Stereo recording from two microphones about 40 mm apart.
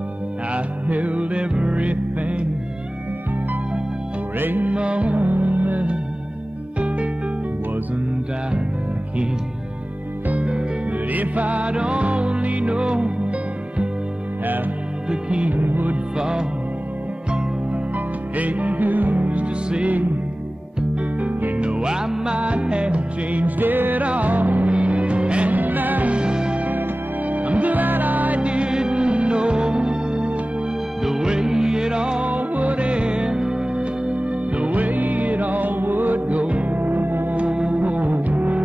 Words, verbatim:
I held everything for a moment. Wasn't I the king? But if I'd only known how the king would fall, hey, who's to say? You know I might have changed it all. And now I'm glad I didn't know the way it all would end, the way it all would go.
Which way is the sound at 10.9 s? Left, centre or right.
Right.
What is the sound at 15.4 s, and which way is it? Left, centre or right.
Music, right.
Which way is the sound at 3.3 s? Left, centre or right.
Right.